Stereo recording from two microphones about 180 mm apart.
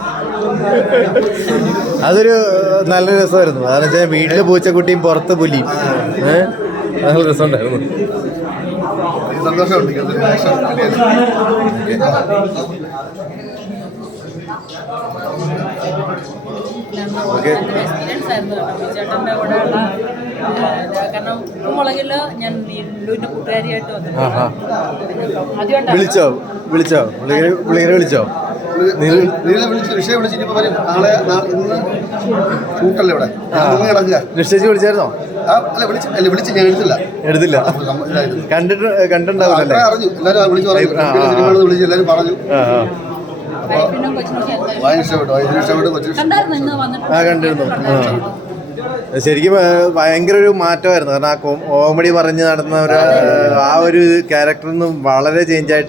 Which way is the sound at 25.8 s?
20° right (ahead or behind).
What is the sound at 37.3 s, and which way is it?
A man's voice, 20° right (ahead or behind).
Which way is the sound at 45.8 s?
20° right (ahead or behind).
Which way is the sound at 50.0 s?
15° right (ahead or behind).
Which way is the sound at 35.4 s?
10° right (ahead or behind).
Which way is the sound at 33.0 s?
10° right (ahead or behind).